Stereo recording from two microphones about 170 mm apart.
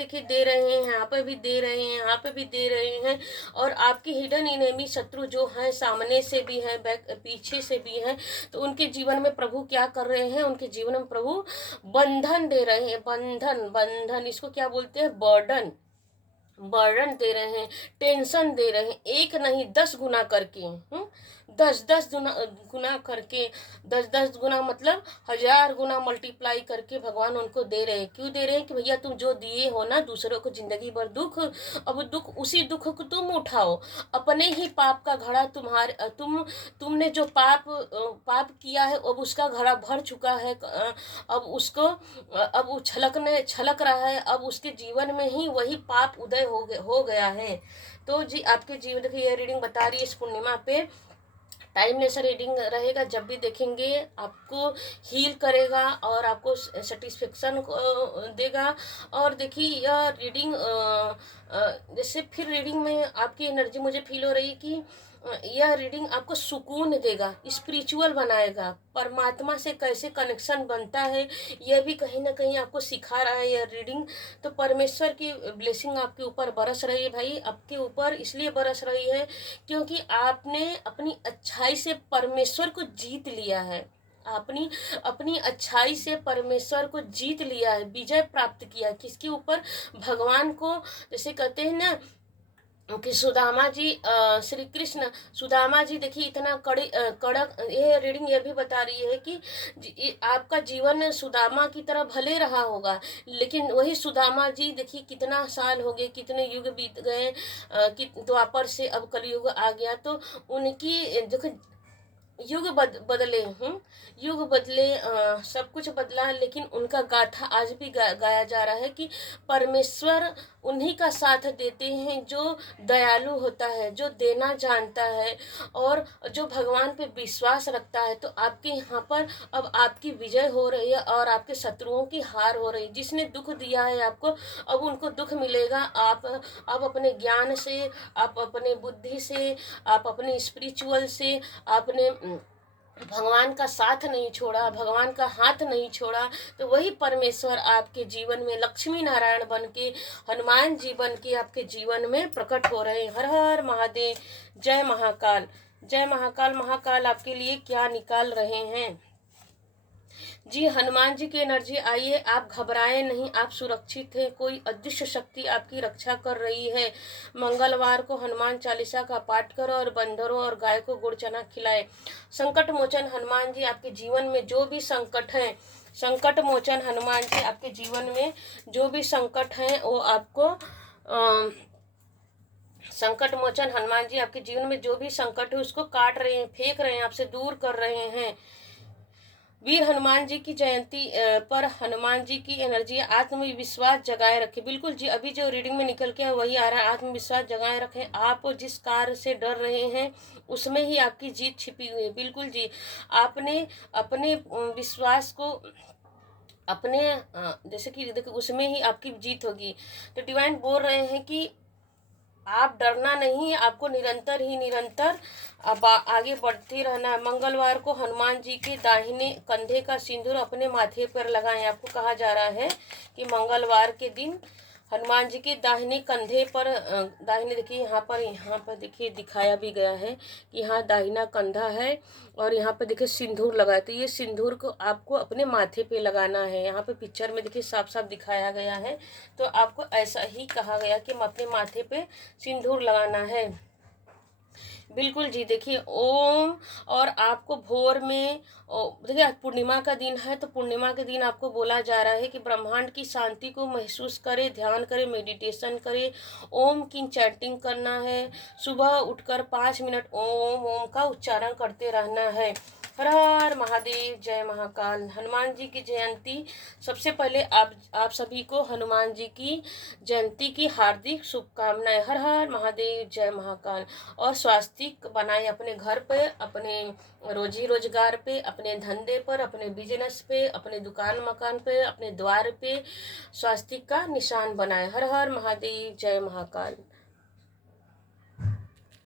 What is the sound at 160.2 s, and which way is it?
A woman's voice, 35° left (ahead or behind).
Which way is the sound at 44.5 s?
30° left (ahead or behind).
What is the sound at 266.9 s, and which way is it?
A woman's voice, 35° left (ahead or behind).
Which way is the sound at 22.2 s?
30° left (ahead or behind).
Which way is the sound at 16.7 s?
30° left (ahead or behind).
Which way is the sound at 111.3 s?
30° left (ahead or behind).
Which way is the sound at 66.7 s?
30° left (ahead or behind).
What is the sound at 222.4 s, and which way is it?
A woman's voice, 35° left (ahead or behind).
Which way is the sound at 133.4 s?
30° left (ahead or behind).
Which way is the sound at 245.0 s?
35° left (ahead or behind).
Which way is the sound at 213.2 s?
35° left (ahead or behind).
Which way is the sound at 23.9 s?
30° left (ahead or behind).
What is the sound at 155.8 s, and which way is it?
A woman's voice, 35° left (ahead or behind).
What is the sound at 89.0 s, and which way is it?
A woman's voice, 30° left (ahead or behind).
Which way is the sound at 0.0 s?
25° left (ahead or behind).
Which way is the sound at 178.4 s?
35° left (ahead or behind).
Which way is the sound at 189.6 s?
35° left (ahead or behind).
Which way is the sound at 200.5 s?
35° left (ahead or behind).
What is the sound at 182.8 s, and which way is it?
A woman's voice, 35° left (ahead or behind).